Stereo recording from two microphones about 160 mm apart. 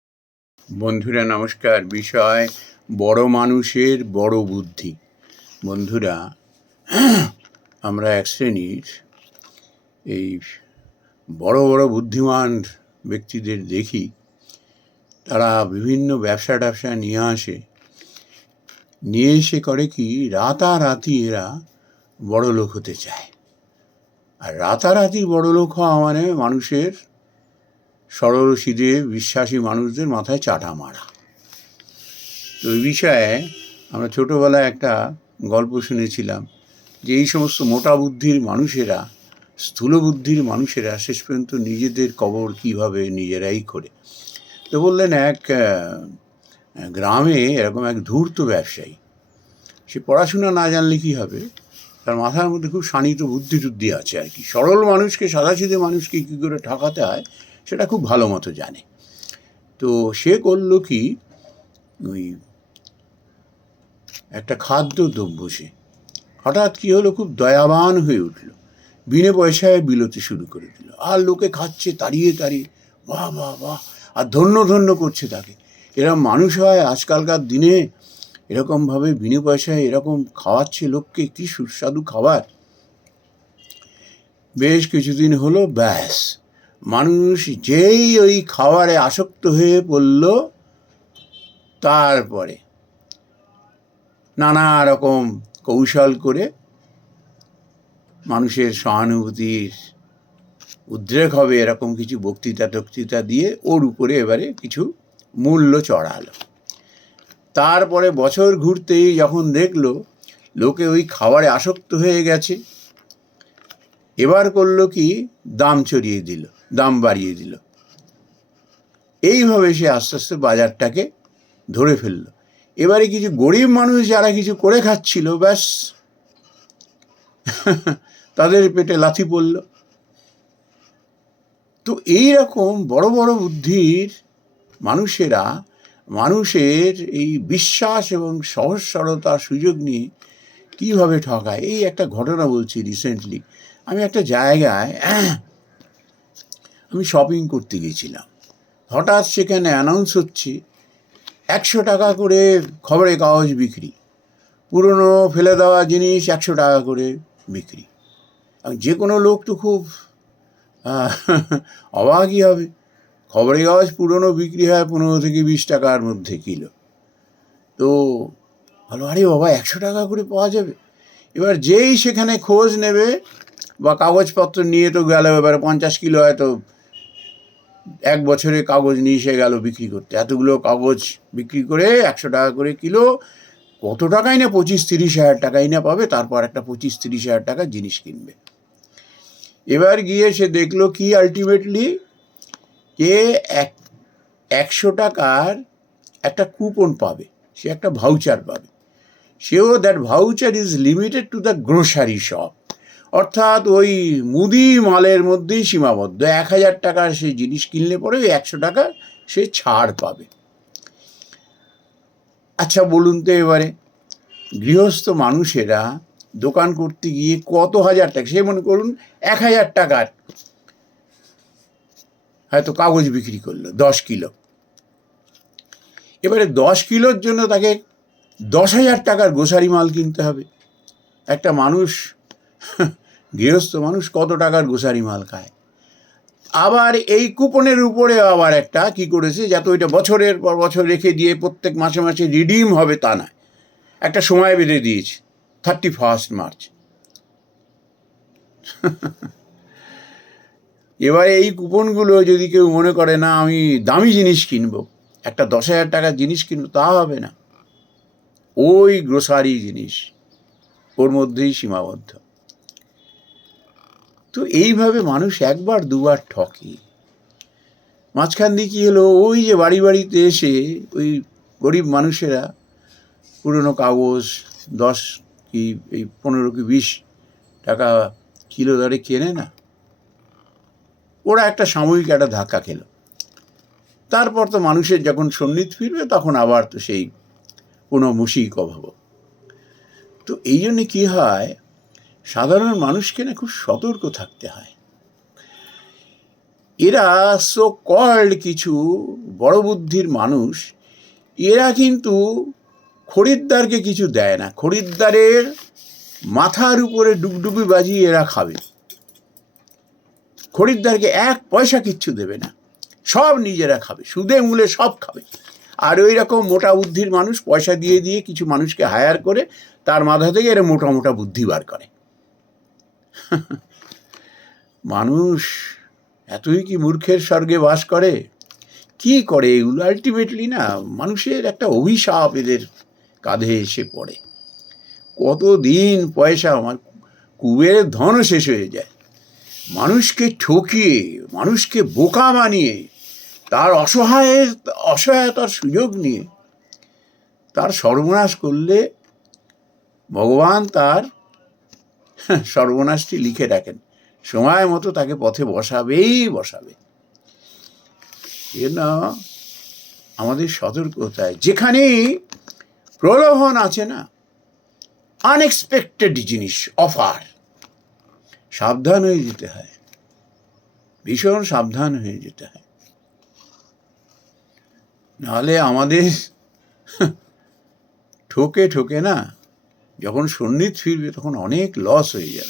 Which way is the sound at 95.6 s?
30° right (ahead or behind).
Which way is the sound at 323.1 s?
25° right (ahead or behind).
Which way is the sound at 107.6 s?
20° right (ahead or behind).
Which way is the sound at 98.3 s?
20° right (ahead or behind).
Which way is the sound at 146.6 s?
25° right (ahead or behind).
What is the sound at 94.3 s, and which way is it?
Speech, 20° right (ahead or behind).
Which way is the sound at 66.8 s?
25° right (ahead or behind).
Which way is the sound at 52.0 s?
20° right (ahead or behind).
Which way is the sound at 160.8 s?
25° right (ahead or behind).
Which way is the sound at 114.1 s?
20° right (ahead or behind).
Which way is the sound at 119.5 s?
25° right (ahead or behind).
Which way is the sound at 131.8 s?
25° right (ahead or behind).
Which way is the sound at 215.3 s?
25° right (ahead or behind).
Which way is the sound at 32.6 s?
15° right (ahead or behind).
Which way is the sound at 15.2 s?
20° right (ahead or behind).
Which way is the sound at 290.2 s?
25° right (ahead or behind).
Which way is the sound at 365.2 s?
20° right (ahead or behind).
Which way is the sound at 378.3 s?
20° right (ahead or behind).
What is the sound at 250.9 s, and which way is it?
Speech, 20° right (ahead or behind).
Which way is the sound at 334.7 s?
20° right (ahead or behind).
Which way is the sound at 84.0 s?
25° right (ahead or behind).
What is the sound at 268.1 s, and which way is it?
A man's voice, 25° right (ahead or behind).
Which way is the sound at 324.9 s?
15° right (ahead or behind).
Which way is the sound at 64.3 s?
25° right (ahead or behind).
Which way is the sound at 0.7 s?
20° right (ahead or behind).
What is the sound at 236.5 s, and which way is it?
Speech, 25° right (ahead or behind).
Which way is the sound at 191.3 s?
20° right (ahead or behind).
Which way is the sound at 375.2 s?
20° right (ahead or behind).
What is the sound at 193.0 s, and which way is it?
Speech, 25° right (ahead or behind).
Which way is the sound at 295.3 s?
20° right (ahead or behind).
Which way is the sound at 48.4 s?
25° right (ahead or behind).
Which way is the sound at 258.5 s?
15° right (ahead or behind).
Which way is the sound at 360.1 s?
20° right (ahead or behind).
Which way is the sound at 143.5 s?
25° right (ahead or behind).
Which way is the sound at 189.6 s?
25° right (ahead or behind).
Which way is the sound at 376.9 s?
20° right (ahead or behind).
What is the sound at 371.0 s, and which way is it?
Speech, 25° right (ahead or behind).